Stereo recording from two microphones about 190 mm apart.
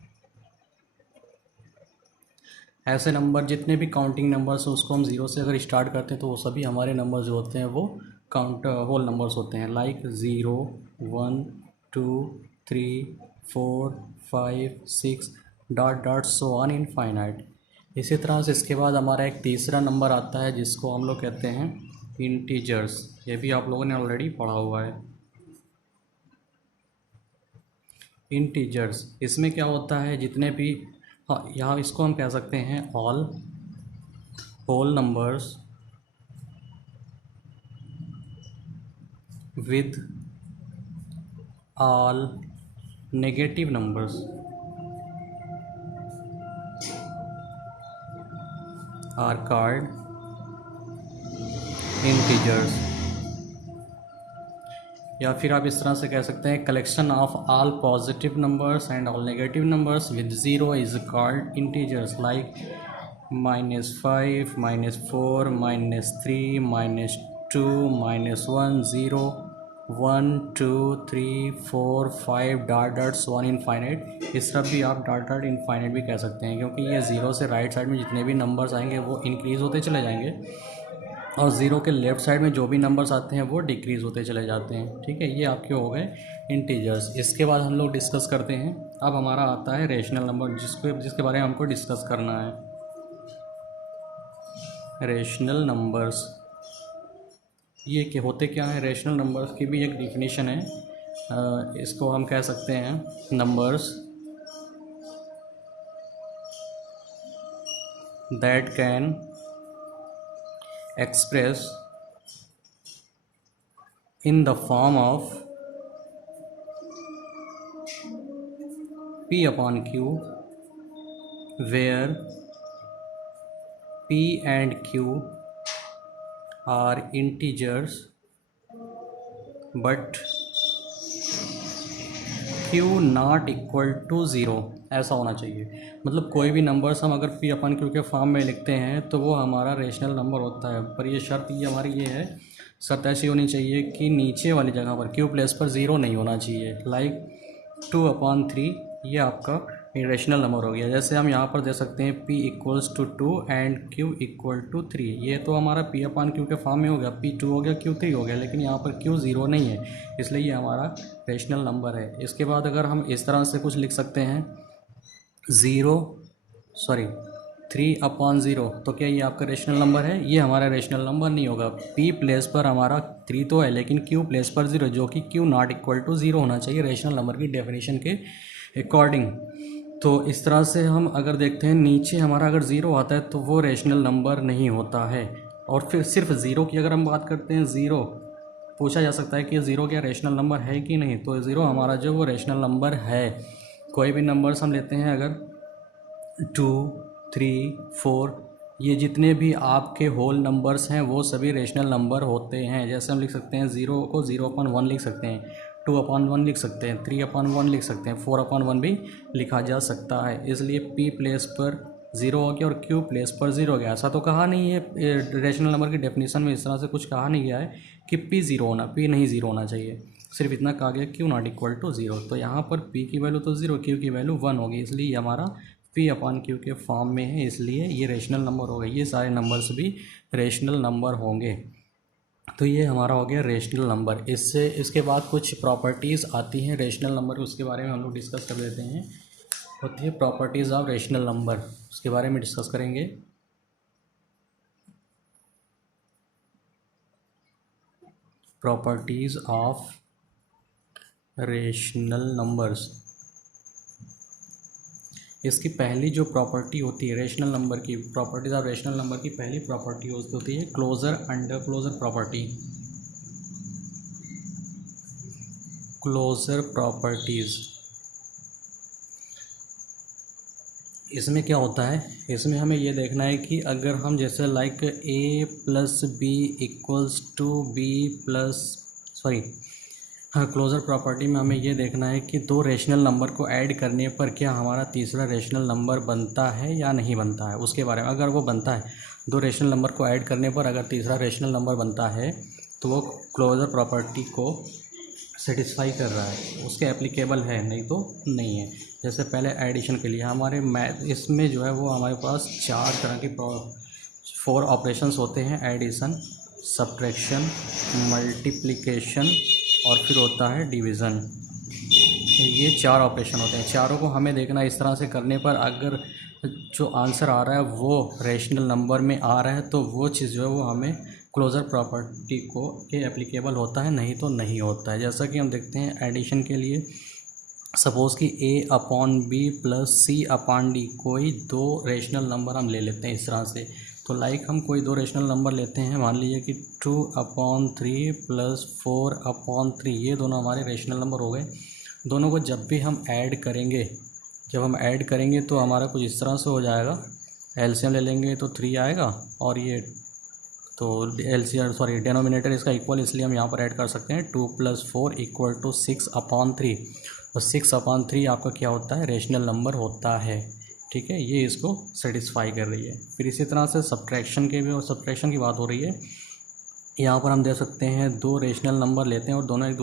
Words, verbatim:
ऐसे नंबर जितने भी काउंटिंग नंबर्स हैं उसको हम ज़ीरो से अगर स्टार्ट करते हैं तो वो सभी हमारे नंबर जो होते हैं वो काउंट होल नंबर्स होते हैं, like zero, one, to, three, four, five, six, dot dot so on infinite. इसी तरह से इसके बाद हमारा एक तीसरा नंबर आता है जिसको हम लोग कहते हैं इंटीजर्स। ये भी आप लोगों ने ऑलरेडी पढ़ा हुआ है। इंटीजर्स, इसमें क्या होता है, जितने भी, हाँ यहाँ इसको हम कह सकते हैं all whole numbers with all negative numbers. Are called integers. या फिर आप इस तरह से कह सकते हैं collection of all positive numbers and all negative numbers with zero is called integers, like minus five, minus four, minus three, minus two, minus one, zero, one, to, three, four, five, dot dot so on infinite. इस तरफ भी आप dot dot infinite भी कह सकते हैं, क्योंकि ये ज़ीरो से राइट साइड में जितने भी नंबर्स आएंगे वो इंक्रीज़ होते चले जाएंगे और ज़ीरो के लेफ़्ट साइड में जो भी नंबर्स आते हैं वो डिक्रीज़ होते चले जाते हैं। ठीक है, ये आपके हो गए इंटीजर्स। इसके बाद हम लोग डिस्कस करते हैं, अब हमारा आता है रेशनल नंबर, जिसको जिसके बारे में हमको डिस्कस करना है। रेशनल नंबर्स ये के होते क्या है, रेशनल नंबर्स की भी एक डिफिनीशन है। आ, इसको हम कह सकते हैं numbers that can express in the form of P upon Q where P and Q are integers but Q not equal to zero, ऐसा होना चाहिए। मतलब कोई भी नंबर्स हम अगर P अपन Q के फॉर्म में लिखते हैं तो वो हमारा रेशनल नंबर होता है, पर ये शर्त ये हमारी ये है, शर्त ऐसी होनी चाहिए कि नीचे वाली जगह पर Q प्लेस पर ज़ीरो नहीं होना चाहिए। लाइक टू अपॉन थ्री ये आपका रेशनल नंबर हो गया। जैसे हम यहाँ पर दे सकते हैं P equals to to and Q equal to three, ये तो हमारा P अपॉन Q के फॉर्म में हो गया, P टू हो गया, Q थ्री हो गया, लेकिन यहाँ पर Q ज़ीरो नहीं है, इसलिए ये हमारा रेशनल नंबर है। इसके बाद अगर हम इस तरह से कुछ लिख सकते हैं zero sorry three upon zero, तो क्या ये आपका रेशनल नंबर है? ये हमारा रेशनल नंबर नहीं होगा। P प्लेस पर हमारा थ्री तो है लेकिन Q प्लेस पर ज़ीरो, जो कि Q not equal to zero होना चाहिए रेशनल नंबर की डेफिनेशन के अकॉर्डिंग। तो इस तरह से हम अगर देखते हैं नीचे हमारा अगर ज़ीरो आता है तो वो रेशनल नंबर नहीं होता है। और फिर सिर्फ ज़ीरो की अगर हम बात करते हैं, ज़ीरो पूछा जा सकता है कि ज़ीरो क्या रेशनल नंबर है कि नहीं, तो ज़ीरो हमारा जो वो रेशनल नंबर है। कोई भी नंबर्स हम लेते हैं, अगर टू, थ्री, फोर, ये जितने भी आपके होल नंबर्स हैं वो सभी रेशनल नंबर होते हैं। जैसे हम लिख सकते हैं ज़ीरो को ज़ीरो अपॉन वन लिख सकते हैं, टू अपॉन वन लिख सकते हैं, थ्री अपॉन वन लिख सकते हैं, फोर अपॉन वन भी लिखा जा सकता है। इसलिए पी प्लेस पर ज़ीरो हो गया और क्यू प्लेस पर ज़ीरो हो गया। ऐसा तो कहा नहीं है रेशनल नंबर की डेफिनेशन में, इस तरह से कुछ कहा नहीं गया है कि पी ज़ीरो होना, पी नहीं ज़ीरो होना चाहिए, सिर्फ इतना कहा गया Q not equal to zero. तो यहाँ पर पी की वैल्यू तो ज़ीरो, क्यू की वैल्यू वन होगी, इसलिए हमारा पी अपॉन क्यू के फॉर्म में है, इसलिए ये रेशनल नंबर हो गए। ये सारे नंबर्स भी रेशनल नंबर होंगे। तो ये हमारा हो गया रेशनल नंबर। इससे इसके बाद कुछ प्रॉपर्टीज़ आती हैं रेशनल नंबर, उसके बारे में हम लोग डिस्कस कर लेते हैं। होती है प्रॉपर्टीज़ ऑफ रेशनल नंबर, उसके बारे में डिस्कस करेंगे। प्रॉपर्टीज़ ऑफ रेशनल नंबर्स, इसकी पहली जो प्रॉपर्टी होती है रेशनल नंबर की, प्रॉपर्टीज ऑफ रेशनल नंबर की पहली प्रॉपर्टी होती है closure under closure property. Closure properties, इसमें क्या होता है, इसमें हमें ये देखना है कि अगर हम जैसे like a plus B equals to be plus sorry हाँ क्लोजर प्रॉपर्टी में हमें ये देखना है कि दो रेशनल नंबर को ऐड करने पर क्या हमारा तीसरा रेशनल नंबर बनता है या नहीं बनता है, उसके बारे में। अगर वो बनता है, दो रेशनल नंबर को ऐड करने पर अगर तीसरा रेशनल नंबर बनता है तो वो क्लोजर प्रॉपर्टी को सेटिस्फाई कर रहा है, उसके एप्लीकेबल है, नहीं तो नहीं है। जैसे पहले एडिशन के लिए हमारे मैथ इसमें जो है वो हमारे पास चार तरह की फोर ऑपरेशंस होते हैं, एडिशन, सब्ट्रैक्शन, मल्टीप्लिकेशन और फिर होता है डिवीज़न। ये चार ऑपरेशन होते हैं, चारों को हमें देखना इस तरह से करने पर अगर जो आंसर आ रहा है वो रेशनल नंबर में आ रहा है तो वो चीज़ जो है वो हमें क्लोजर प्रॉपर्टी को के एप्लीकेबल होता है, नहीं तो नहीं होता है। जैसा कि हम देखते हैं एडिशन के लिए, सपोज़ कि ए अपॉन बी प्लस सी अपॉन डी, कोई दो रेशनल नंबर हम ले लेते हैं इस तरह से। तो लाइक हम कोई दो रेशनल नंबर लेते हैं, मान लीजिए कि two upon three plus four upon three, ये दोनों हमारे रेशनल नंबर हो गए। दोनों को जब भी हम ऐड करेंगे, जब हम ऐड करेंगे तो हमारा कुछ इस तरह से हो जाएगा। एलसीएम ले लेंगे तो थ्री आएगा और ये तो एलसीएम सॉरी डेनोमिनेटर इसका इक्वल, इसलिए हम यहाँ पर ऐड कर सकते हैं two plus four equal to six upon three. और सिक्स अपॉन थ्री आपका क्या होता है, रेशनल नंबर होता है। ठीक है, ये इसको सेटिस्फाई कर रही है। फिर इसी तरह से सब्ट्रैक्शन के भी और सब्ट्रैक्शन की बात हो रही है। यहाँ पर हम दे सकते हैं दो रेशनल नंबर लेते हैं और दोनों एक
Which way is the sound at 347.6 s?
55° right (ahead or behind).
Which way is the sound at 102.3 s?
60° right (ahead or behind).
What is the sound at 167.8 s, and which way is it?
Speech, 55° right (ahead or behind).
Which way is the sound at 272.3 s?
35° right (ahead or behind).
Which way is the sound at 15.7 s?
60° right (ahead or behind).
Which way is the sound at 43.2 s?
60° right (ahead or behind).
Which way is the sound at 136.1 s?
55° right (ahead or behind).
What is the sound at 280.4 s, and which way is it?
Speech, 60° right (ahead or behind).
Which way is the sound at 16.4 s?
45° right (ahead or behind).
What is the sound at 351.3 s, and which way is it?
Speech, 60° right (ahead or behind).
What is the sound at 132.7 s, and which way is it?
Speech, 60° right (ahead or behind).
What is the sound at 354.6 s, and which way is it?
Speech, 60° right (ahead or behind).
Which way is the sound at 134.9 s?
45° right (ahead or behind).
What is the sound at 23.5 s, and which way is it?
Speech, 60° right (ahead or behind).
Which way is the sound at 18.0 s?
55° right (ahead or behind).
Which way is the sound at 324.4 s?
45° right (ahead or behind).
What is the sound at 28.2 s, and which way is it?
Speech, 60° right (ahead or behind).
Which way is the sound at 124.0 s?
60° right (ahead or behind).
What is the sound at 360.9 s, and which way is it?
Speech, 60° right (ahead or behind).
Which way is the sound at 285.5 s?
55° right (ahead or behind).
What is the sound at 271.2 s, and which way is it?
Speech, 60° right (ahead or behind).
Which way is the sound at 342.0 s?
60° right (ahead or behind).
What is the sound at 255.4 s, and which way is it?
Speech, 60° right (ahead or behind).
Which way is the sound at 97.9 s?
60° right (ahead or behind).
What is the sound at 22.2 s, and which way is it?
Speech, 65° right (ahead or behind).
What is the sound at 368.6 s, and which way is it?
Speech, 60° right (ahead or behind).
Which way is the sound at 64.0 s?
60° right (ahead or behind).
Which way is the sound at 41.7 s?
60° right (ahead or behind).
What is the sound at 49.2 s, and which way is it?
Speech, 60° right (ahead or behind).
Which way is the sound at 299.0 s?
60° right (ahead or behind).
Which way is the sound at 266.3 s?
60° right (ahead or behind).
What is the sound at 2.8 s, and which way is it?
Speech, 60° right (ahead or behind).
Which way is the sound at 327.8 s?
65° right (ahead or behind).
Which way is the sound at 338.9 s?
70° right (ahead or behind).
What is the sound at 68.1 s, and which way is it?
Speech, 60° right (ahead or behind).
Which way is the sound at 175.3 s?
55° right (ahead or behind).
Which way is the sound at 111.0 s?
60° right (ahead or behind).